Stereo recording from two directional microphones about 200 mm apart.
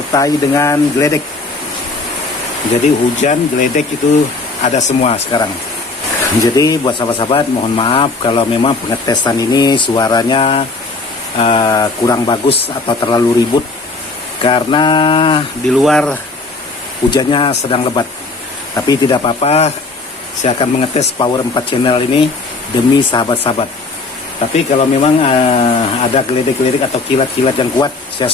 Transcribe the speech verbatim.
Sertai dengan geledek. Jadi hujan, geledek itu ada semua sekarang. Jadi buat sahabat-sahabat mohon maaf kalau memang pengetesan ini suaranya uh, kurang bagus atau terlalu ribut. Karena di luar hujannya sedang lebat. Tapi tidak apa-apa, saya akan mengetes power empat channel ini demi sahabat-sahabat. Tapi kalau memang uh, ada geledek-geledek atau kilat-kilat yang kuat, saya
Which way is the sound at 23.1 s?
30° left (ahead or behind).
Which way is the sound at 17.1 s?
25° left (ahead or behind).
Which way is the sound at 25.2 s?
30° left (ahead or behind).